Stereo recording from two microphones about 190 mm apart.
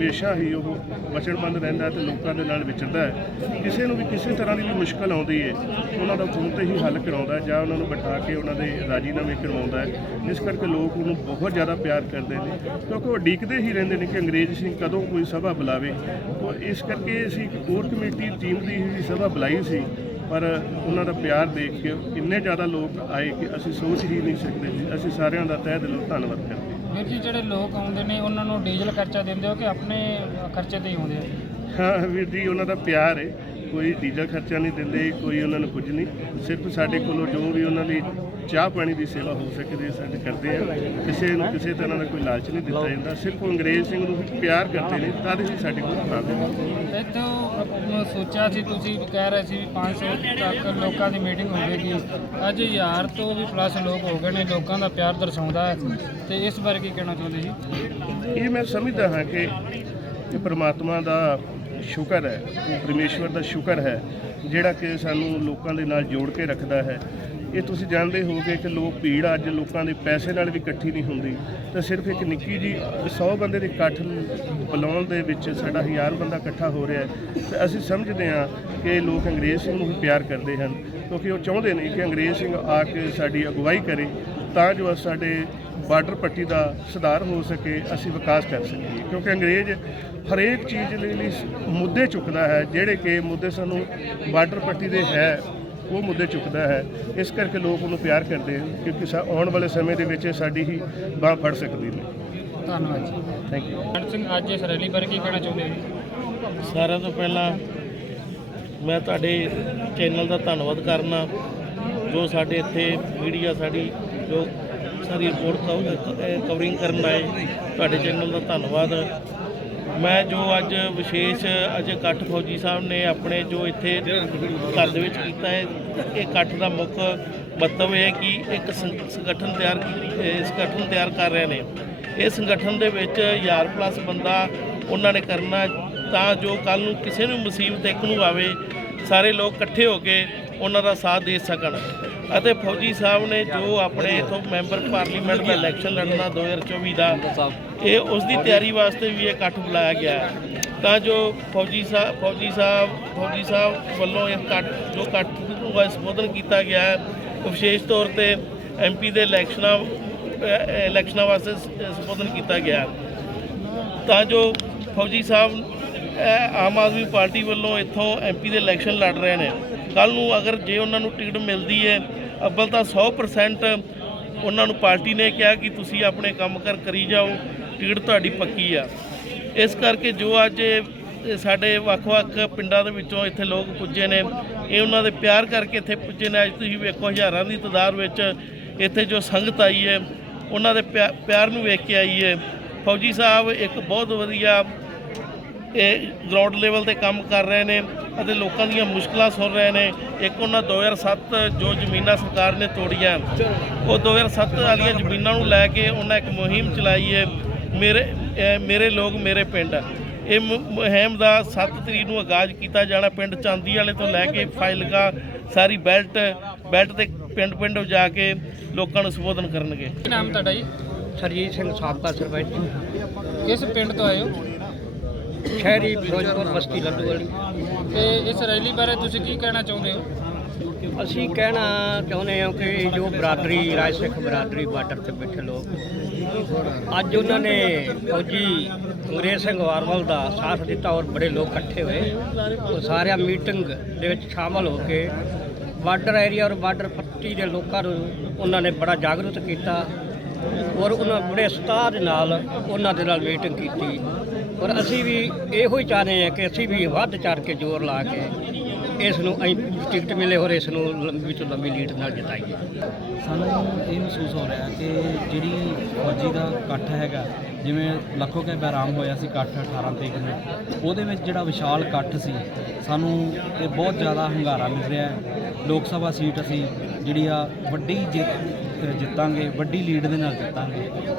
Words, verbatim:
ਹਮੇਸ਼ਾ ਹੀ ਉਹ ਵਚਨਬੰਦ ਰਹਿੰਦਾ ਤੇ ਲੋਕਾਂ ਦੇ ਨਾਲ ਵਿਚਰਦਾ ਹੈ। ਕਿਸੇ ਨੂੰ ਵੀ ਕਿਸੇ ਤਰ੍ਹਾਂ ਦੀ ਵੀ ਮੁਸ਼ਕਲ ਆਉਂਦੀ ਹੈ ਉਹਨਾਂ ਦਾ ਫੋਨ ਤੇ ਹੀ ਹੱਲ ਕਰਾਉਂਦਾ ਜਾਂ ਉਹਨਾਂ ਨੂੰ ਬਿਠਾ ਕੇ ਉਹਨਾਂ ਦੇ ਰਾਜੀਨਾਮੇ ਕਰਵਾਉਂਦਾ ਹੈ। ਇਸ ਕਰਕੇ ਲੋਕ ਉਹਨੂੰ ਬਹੁਤ ਜ਼ਿਆਦਾ ਪਿਆਰ ਕਰਦੇ ਨੇ ਕਿਉਂਕਿ ਉਹ ਉਡੀਕਦੇ ਹੀ ਰਹਿੰਦੇ ਨੇ ਕਿ ਅੰਗਰੇਜ਼ ਸਿੰਘ ਕਦੋਂ ਕੋਈ ਸਭਾ ਬੁਲਾਵੇ। ਤਾਂ ਇਸ ਕਰਕੇ ਅਸੀਂ ਕੋਰ ਕਮੇਟੀ ਟੀਮ ਦੀ ਹੀ ਸਭਾ ਬੁਲਾਈ ਸੀ, ਪਰ ਉਹਨਾਂ ਦਾ ਪਿਆਰ ਦੇਖ ਕੇ ਇੰਨੇ ਜ਼ਿਆਦਾ ਲੋਕ ਆਏ ਕਿ ਅਸੀਂ ਸੋਚ ਹੀ ਨਹੀਂ ਸਕਦੇ ਸੀ। ਅਸੀਂ ਸਾਰਿਆਂ ਦਾ ਤਹਿ ਦਿਲੋਂ ਧੰਨਵਾਦ ਕਰਦੇ ਹਾਂ। ਵੀਰ ਜੀ, ਜਿਹੜੇ ਲੋਕ ਆਉਂਦੇ ਨੇ ਉਹਨਾਂ ਨੂੰ ਡੀਜ਼ਲ ਖਰਚਾ ਦਿੰਦੇ ਹੋ ਕਿ ਆਪਣੇ ਖਰਚੇ 'ਤੇ ਹੀ ਆਉਂਦੇ ਆ? ਹਾਂ ਵੀਰ ਜੀ, ਉਹਨਾਂ ਦਾ ਪਿਆਰ ਹੈ, ਕੋਈ ਡੀਜ਼ਲ ਖਰਚਾ ਨਹੀਂ ਦਿੰਦੇ, ਕੋਈ ਉਹਨਾਂ ਨੂੰ ਕੁਝ ਨਹੀਂ। ਸਿਰਫ ਸਾਡੇ ਕੋਲੋਂ ਜੋ ਵੀ ਉਹਨਾਂ ਦੀ ਚਾਹ ਪਾਣੀ ਦੀ ਸੇਵਾ ਹੋ ਸਕਦੀ ਹੈ ਸਾਡੇ ਕਰਦੇ ਆ। ਕਿਸੇ ਨੂੰ ਕਿਸੇ ਤਰ੍ਹਾਂ ਦਾ ਕੋਈ ਲਾਲਚ ਨਹੀਂ ਦਿੱਤਾ ਜਾਂਦਾ, ਸਿਰਫ ਅੰਗਰੇਜ਼ ਸਿੰਘ ਨੂੰ ਪਿਆਰ ਕਰਦੇ ਨੇ ਤਦ ਹੀ ਸਾਡੇ ਕੋਲ ਆਉਂਦੇ ਨੇ। ਇੱਥੋਂ ਸੋਚਿਆ ਸੀ, ਤੁਸੀਂ ਕਹਿ ਰਹੇ ਸੀ ਵੀ ਪੰਜ ਸੌ ਤੱਕ ਲੋਕਾਂ ਦੀ ਮੀਟਿੰਗ ਹੋਵੇਗੀ, ਅੱਜ ਹਜ਼ਾਰ ਤੋਂ ਵੀ ਪਲੱਸ ਲੋਕ ਹੋ ਗਏ ਨੇ। ਲੋਕਾਂ ਦਾ ਪਿਆਰ ਦਰਸਾਉਂਦਾ ਹੈ, ਅਤੇ ਇਸ ਬਾਰੇ ਕੀ ਕਹਿਣਾ ਚਾਹੁੰਦੇ ਜੀ? ਇਹ ਮੈਂ ਸਮਝਦਾ ਹਾਂ ਕਿ ਪਰਮਾਤਮਾ ਦਾ ਸ਼ੁਕਰ ਹੈ, ਪਰਮੇਸ਼ਵਰ ਦਾ ਸ਼ੁਕਰ ਹੈ ਜਿਹੜਾ ਕਿ ਸਾਨੂੰ ਲੋਕਾਂ ਦੇ ਨਾਲ ਜੋੜ ਕੇ ਰੱਖਦਾ ਹੈ। ਇਹ ਤੁਸੀਂ ਜਾਣਦੇ ਹੋਗੇ ਕਿ ਲੋਕ ਭੀੜ ਅੱਜ ਲੋਕਾਂ ਦੇ ਪੈਸੇ ਨਾਲ ਵੀ ਇਕੱਠੀ ਨਹੀਂ ਹੁੰਦੀ, ਤਾਂ ਸਿਰਫ ਇੱਕ ਨਿੱਕੀ ਜੀ ਸੌ ਬੰਦੇ ਦੇ ਇਕੱਠ ਬੁਲਾਉਣ ਦੇ ਵਿੱਚ ਸਾਡਾ ਹਜ਼ਾਰ ਬੰਦਾ ਇਕੱਠਾ ਹੋ ਰਿਹਾ ਹੈ। ਅਤੇ ਅਸੀਂ ਸਮਝਦੇ ਹਾਂ ਕਿ ਲੋਕ ਅੰਗਰੇਜ਼ ਸਿੰਘ ਨੂੰ ਵੀ ਪਿਆਰ ਕਰਦੇ ਹਨ ਕਿਉਂਕਿ ਉਹ ਚਾਹੁੰਦੇ ਨੇ ਕਿ ਅੰਗਰੇਜ਼ ਸਿੰਘ ਆ ਕੇ ਸਾਡੀ ਅਗਵਾਈ ਕਰੇ ਤਾਂ ਜੋ ਸਾਡੇ ਬਾਰਡਰ ਪੱਟੀ ਦਾ ਸੁਧਾਰ ਹੋ ਸਕੇ, ਅਸੀਂ ਵਿਕਾਸ ਕਰ ਸਕੀਏ। ਕਿਉਂਕਿ ਅੰਗਰੇਜ਼ ਹਰੇਕ ਚੀਜ਼ ਲਈ ਮੁੱਦੇ ਚੁੱਕਦਾ ਹੈ, ਜਿਹੜੇ ਕਿ ਮੁੱਦੇ ਸਾਨੂੰ ਬਾਰਡਰ ਪੱਟੀ ਦੇ ਹੈ ਉਹ ਮੁੱਦੇ ਚੁੱਕਦਾ ਹੈ। ਇਸ ਕਰਕੇ ਲੋਕ ਉਹਨੂੰ ਪਿਆਰ ਕਰਦੇ ਹਨ ਕਿਉਂਕਿ ਆਉਣ ਵਾਲੇ ਸਮੇਂ ਦੇ ਵਿੱਚ ਸਾਡੀ ਹੀ ਬਾਂਹ ਫੜ ਸਕਦੀ ਨੇ। ਧੰਨਵਾਦ ਜੀ, ਥੈਂਕ ਯੂ। ਸਿੰਘ, ਅੱਜ ਇਸ ਰੈਲੀ ਬਾਰੇ ਕੀ ਕਹਿਣਾ ਚਾਹੁੰਦੇ ਹੋ? ਸਾਰਿਆਂ ਤੋਂ ਪਹਿਲਾਂ ਮੈਂ ਤੁਹਾਡੇ ਚੈਨਲ ਦਾ ਧੰਨਵਾਦ ਕਰਨਾ, ਜੋ ਸਾਡੇ ਇੱਥੇ ਮੀਡੀਆ ਸਾਡੀ ਜੋ ਸਾਰੀ ਰਿਪੋਰਟ ਕਵਰਿੰਗ ਕਰਨ ਆਏ, ਤੁਹਾਡੇ ਚੈਨਲ ਦਾ ਧੰਨਵਾਦ। ਮੈਂ ਜੋ ਅੱਜ ਵਿਸ਼ੇਸ਼ ਅੱਜ ਇਕੱਠ ਫੌਜੀ ਸਾਹਿਬ ਨੇ ਆਪਣੇ ਜੋ ਇੱਥੇ ਘਰ ਦੇ ਵਿੱਚ ਕੀਤਾ ਹੈ, ਇਹ ਇਕੱਠ ਦਾ ਮੁੱਖ ਮਤਲਬ ਹੈ ਕਿ ਇੱਕ ਸੰਗਠਨ ਤਿਆਰ ਸੰਗਠਨ ਤਿਆਰ ਕਰ ਰਹੇ ਨੇ। ਇਸ ਸੰਗਠਨ ਦੇ ਵਿੱਚ ਹਜ਼ਾਰ ਪਲੱਸ ਬੰਦਾ ਉਹਨਾਂ ਨੇ ਕਰਨਾ ਤਾਂ ਜੋ ਕੱਲ੍ਹ ਨੂੰ ਕਿਸੇ ਨੂੰ ਮੁਸੀਬਤ ਇੱਕ ਨੂੰ ਆਵੇ, ਸਾਰੇ ਲੋਕ ਇਕੱਠੇ ਹੋ ਕੇ ਉਹਨਾਂ ਦਾ ਸਾਥ ਦੇ ਸਕਣ। ਅਤੇ ਫੌਜੀ ਸਾਹਿਬ ਨੇ ਜੋ ਆਪਣੇ ਇੱਥੋਂ ਮੈਂਬਰ ਪਾਰਲੀਮੈਂਟ ਦਾ ਇਲੈਕਸ਼ਨ ਲੜਨਾ ਦੋ ਹਜ਼ਾਰ ਚੌਵੀ ਦਾ, ਇਹ ਉਸ ਦੀ ਤਿਆਰੀ ਵਾਸਤੇ ਵੀ ਇਹ ਇਕੱਠ ਬੁਲਾਇਆ ਗਿਆ ਤਾਂ ਜੋ ਫੌਜੀ ਸਾਹਿਬ ਫੌਜੀ ਸਾਹਿਬ ਫੌਜੀ ਸਾਹਿਬ ਵੱਲੋਂ ਇਹ ਇਕੱਠ ਜੋ ਇਕੱਠ ਨੂੰ ਸੰਬੋਧਨ ਕੀਤਾ ਗਿਆ ਹੈ, ਵਿਸ਼ੇਸ਼ ਤੌਰ 'ਤੇ ਐਮ ਪੀ ਦੇ ਇਲੈਕਸ਼ਨਾਂ ਇਲੈਕਸ਼ਨਾਂ ਵਾਸਤੇ ਸੰਬੋਧਨ ਕੀਤਾ ਗਿਆ ਤਾਂ ਜੋ ਫੌਜੀ ਸਾਹਿਬ ਆਮ ਆਦਮੀ ਪਾਰਟੀ ਵੱਲੋਂ ਇੱਥੋਂ ਐਮ ਪੀ ਦੇ ਇਲੈਕਸ਼ਨ ਲੜ ਰਹੇ ਨੇ। ਕੱਲ੍ਹ ਨੂੰ ਅਗਰ ਜੇ ਉਹਨਾਂ ਨੂੰ ਟਿਕਟ ਮਿਲਦੀ ਹੈ, ਅੱਵਲ ਤਾਂ ਸੌ ਪਰਸੈਂਟ ਉਹਨਾਂ ਨੂੰ ਪਾਰਟੀ ਨੇ ਕਿਹਾ ਕਿ ਤੁਸੀਂ ਆਪਣੇ ਕੰਮ ਕਰ ਕਰੀ ਜਾਓ, ਟਿਕਟ ਤੁਹਾਡੀ ਪੱਕੀ ਆ। ਇਸ ਕਰਕੇ ਜੋ ਅੱਜ ਸਾਡੇ ਵੱਖ-ਵੱਖ ਪਿੰਡਾਂ ਦੇ ਵਿੱਚੋਂ ਇੱਥੇ ਲੋਕ ਪੁੱਜੇ ਨੇ, ਇਹ ਉਹਨਾਂ ਦੇ ਪਿਆਰ ਕਰਕੇ ਇੱਥੇ ਪੁੱਜੇ ਨੇ। ਅੱਜ ਤੁਸੀਂ ਵੇਖੋ ਹਜ਼ਾਰਾਂ ਦੀ ਤਾਦਾਦ ਵਿੱਚ ਇੱਥੇ ਜੋ ਸੰਗਤ ਆਈ ਹੈ, ਉਹਨਾਂ ਦੇ ਪਿਆ ਪਿਆਰ ਨੂੰ ਵੇਖ ਕੇ ਆਈ ਹੈ। ਫੌਜੀ ਸਾਹਿਬ ਇੱਕ ਬਹੁਤ ਵਧੀਆ ਇਹ ਗਰਾਊਂਡ ਲੈਵਲ 'ਤੇ ਕੰਮ ਕਰ ਰਹੇ ਨੇ ਅਤੇ ਲੋਕਾਂ ਦੀਆਂ ਮੁਸ਼ਕਲਾਂ ਸੁਣ ਰਹੇ ਨੇ। ਇੱਕ ਉਹਨਾਂ ਦੋ ਹਜ਼ਾਰ ਸੱਤ ਜੋ ਜ਼ਮੀਨਾਂ ਸਰਕਾਰ ਨੇ ਤੋੜੀਆਂ, ਉਹ ਦੋ ਹਜ਼ਾਰ ਸੱਤ ਵਾਲੀਆਂ ਜ਼ਮੀਨਾਂ ਨੂੰ ਲੈ ਕੇ ਉਹਨਾਂ ਇੱਕ ਮੁਹਿੰਮ ਚਲਾਈ ਹੈ, ਮੇਰੇ ਮੇਰੇ ਲੋਕ ਮੇਰੇ ਪਿੰਡ। ਇਹ ਮੁਹਿੰਮ ਦਾ ਸੱਤ ਤਰੀਕ ਨੂੰ ਆਗਾਜ਼ ਕੀਤਾ ਜਾਣਾ ਪਿੰਡ ਚਾਂਦੀ ਵਾਲੇ ਤੋਂ ਲੈ ਕੇ ਫਾਜ਼ਿਲਕਾ ਸਾਰੀ ਬੈਲਟ ਬੈਲਟ 'ਤੇ ਪਿੰਡ ਪਿੰਡ ਜਾ ਕੇ ਲੋਕਾਂ ਨੂੰ ਸੰਬੋਧਨ ਕਰਨਗੇ। ਕੀ ਨਾਮ ਤੁਹਾਡਾ ਜੀ? ਸਰਜੀਤ ਸਿੰਘ, ਸਾਬਕਾ ਸਰਪੰਚ। ਕਿਸ ਪਿੰਡ ਤੋਂ ਆਏ ਹੋ? ਸ਼ਹਿਰੀ ਫਿਰੋਜ਼ਪੁਰ, ਬਸਤੀ ਲੱਡੂ ਵਾਲੀ। ਅਤੇ ਇਸ ਰੈਲੀ ਬਾਰੇ ਤੁਸੀਂ ਕੀ ਕਹਿਣਾ ਚਾਹੁੰਦੇ ਹੋ? ਅਸੀਂ ਕਹਿਣਾ ਚਾਹੁੰਦੇ ਹਾਂ ਕਿ ਜੋ ਬਰਾਦਰੀ ਰਾਜ ਸਿੱਖ ਬਰਾਦਰੀ ਬਾਰਡਰ 'ਤੇ ਬੈਠੇ ਲੋਕ, ਅੱਜ ਉਹਨਾਂ ਨੇ ਫੌਜੀ ਅੰਗਰੇਜ਼ ਸਿੰਘ ਵਾਰਵਲ ਦਾ ਸਾਥ ਦਿੱਤਾ ਔਰ ਬੜੇ ਲੋਕ ਇਕੱਠੇ ਹੋਏ। ਉਹ ਸਾਰਿਆਂ ਮੀਟਿੰਗ ਦੇ ਵਿੱਚ ਸ਼ਾਮਲ ਹੋ ਕੇ ਬਾਰਡਰ ਏਰੀਆ ਔਰ ਬਾਰਡਰ ਪੱਟੀ ਦੇ ਲੋਕਾਂ ਨੂੰ ਉਹਨਾਂ ਨੇ ਬੜਾ ਜਾਗਰੂਕ ਕੀਤਾ ਔਰ ਉਹਨਾਂ ਬੜੇ ਉਤਸ਼ਾਹ ਦੇ ਨਾਲ ਉਹਨਾਂ ਦੇ ਨਾਲ ਮੀਟਿੰਗ ਕੀਤੀ। ਔਰ ਅਸੀਂ ਵੀ ਇਹੋ ਹੀ ਚਾਹੁੰਦੇ ਹਾਂ ਕਿ ਅਸੀਂ ਵੀ ਵੱਧ ਚੜ੍ਹ ਕੇ ਜ਼ੋਰ ਲਾ ਕੇ ਇਸ ਨੂੰ ਅਸੀਂ ਟਿਕਟ ਮਿਲੇ ਔਰ ਇਸ ਨੂੰ ਲੰਬੀ ਤੋਂ ਲੰਬੀ ਲੀਡ ਨਾਲ ਜਿਤਾਈਏ। ਸਾਨੂੰ ਇਹ ਮਹਿਸੂਸ ਹੋ ਰਿਹਾ ਕਿ ਜਿਹੜੀ ਫੌਜੀ ਦਾ ਇਕੱਠ ਹੈਗਾ, ਜਿਵੇਂ ਲੱਖੋ ਕੇ ਬਹਿਰਾਮ ਹੋਇਆ ਸੀ ਇਕੱਠ ਅਠਾਰਾਂ ਤਰੀਕ ਨੂੰ, ਉਹਦੇ ਵਿੱਚ ਜਿਹੜਾ ਵਿਸ਼ਾਲ ਇਕੱਠ ਸੀ, ਸਾਨੂੰ ਇਹ ਬਹੁਤ ਜ਼ਿਆਦਾ ਹੁੰਗਾਰਾ ਮਿਲ ਰਿਹਾ ਹੈ। ਲੋਕ ਸਭਾ ਸੀਟ ਅਸੀਂ ਜਿਹੜੀ ਆ ਵੱਡੀ ਜਿੱਤ ਜਿੱਤਾਂਗੇ, ਵੱਡੀ ਲੀਡ ਦੇ ਨਾਲ ਜਿੱਤਾਂਗੇ।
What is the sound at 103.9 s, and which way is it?
Speech, 20° left (ahead or behind).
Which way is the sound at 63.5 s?
Centre (ahead or behind).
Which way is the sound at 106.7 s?
Centre (ahead or behind).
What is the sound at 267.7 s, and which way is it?
A man's voice, centre (ahead or behind).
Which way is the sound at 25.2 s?
Centre (ahead or behind).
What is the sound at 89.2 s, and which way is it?
Speech, 10° right (ahead or behind).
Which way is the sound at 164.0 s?
5° left (ahead or behind).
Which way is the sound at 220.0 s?
20° left (ahead or behind).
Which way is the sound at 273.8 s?
5° right (ahead or behind).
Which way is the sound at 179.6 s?
Centre (ahead or behind).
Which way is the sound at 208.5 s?
Centre (ahead or behind).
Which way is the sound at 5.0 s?
Centre (ahead or behind).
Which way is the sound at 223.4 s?
25° left (ahead or behind).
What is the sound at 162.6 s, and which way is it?
Speech, 5° left (ahead or behind).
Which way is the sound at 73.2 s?
Centre (ahead or behind).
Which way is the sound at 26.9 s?
20° left (ahead or behind).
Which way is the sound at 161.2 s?
5° left (ahead or behind).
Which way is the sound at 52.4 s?
20° left (ahead or behind).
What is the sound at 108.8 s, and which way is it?
Speech, 5° left (ahead or behind).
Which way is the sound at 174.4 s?
Centre (ahead or behind).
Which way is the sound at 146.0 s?
5° left (ahead or behind).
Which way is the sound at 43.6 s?
Centre (ahead or behind).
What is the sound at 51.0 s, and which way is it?
Speech, 15° left (ahead or behind).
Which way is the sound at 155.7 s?
Centre (ahead or behind).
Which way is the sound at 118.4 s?
5° left (ahead or behind).